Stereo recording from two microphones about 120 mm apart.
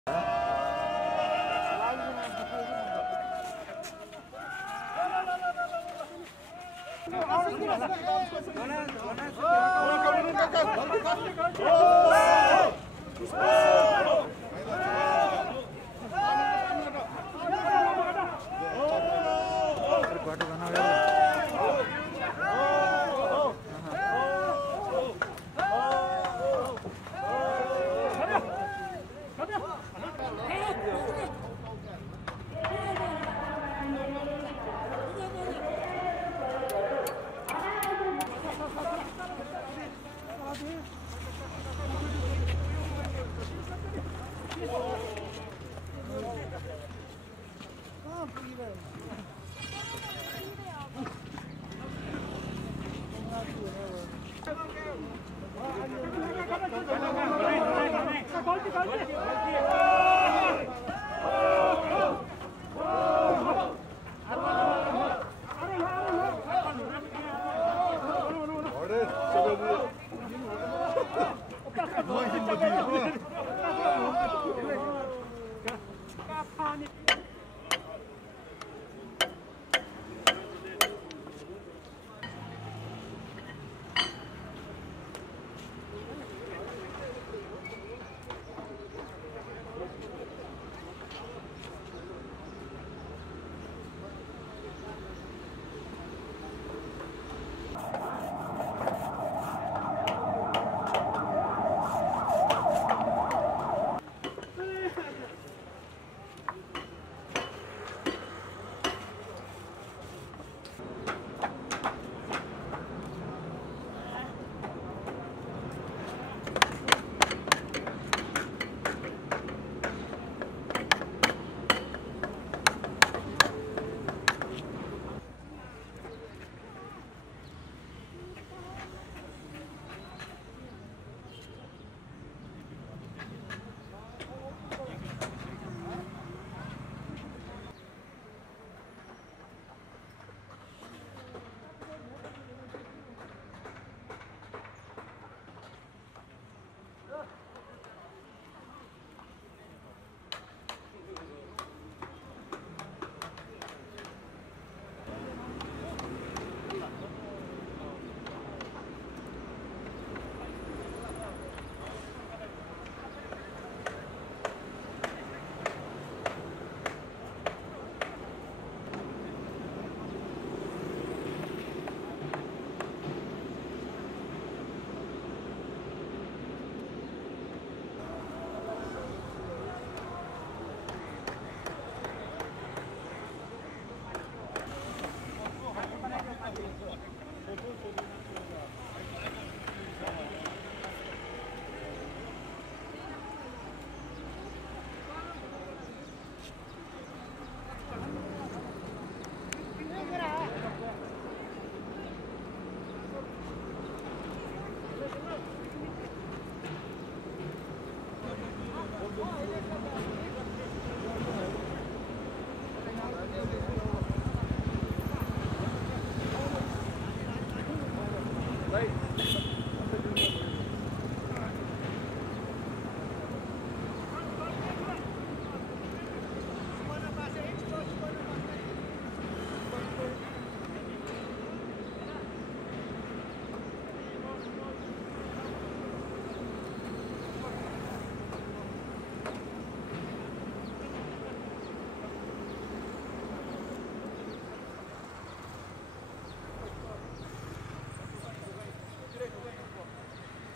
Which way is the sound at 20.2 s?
5° left (ahead or behind).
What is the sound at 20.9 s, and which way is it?
Run, 30° left (ahead or behind).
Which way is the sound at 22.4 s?
Centre (ahead or behind).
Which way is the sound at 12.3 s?
20° left (ahead or behind).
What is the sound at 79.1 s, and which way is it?
Clock, centre (ahead or behind).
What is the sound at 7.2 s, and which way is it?
Speech, 20° left (ahead or behind).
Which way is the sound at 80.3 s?
Centre (ahead or behind).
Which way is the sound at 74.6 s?
15° right (ahead or behind).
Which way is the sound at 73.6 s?
Centre (ahead or behind).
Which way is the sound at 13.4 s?
20° left (ahead or behind).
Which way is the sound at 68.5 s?
10° right (ahead or behind).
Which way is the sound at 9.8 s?
20° left (ahead or behind).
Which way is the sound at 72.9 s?
10° right (ahead or behind).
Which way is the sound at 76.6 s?
20° right (ahead or behind).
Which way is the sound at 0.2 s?
5° left (ahead or behind).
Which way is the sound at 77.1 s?
5° left (ahead or behind).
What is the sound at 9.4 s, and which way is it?
Speech, centre (ahead or behind).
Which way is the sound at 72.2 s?
Centre (ahead or behind).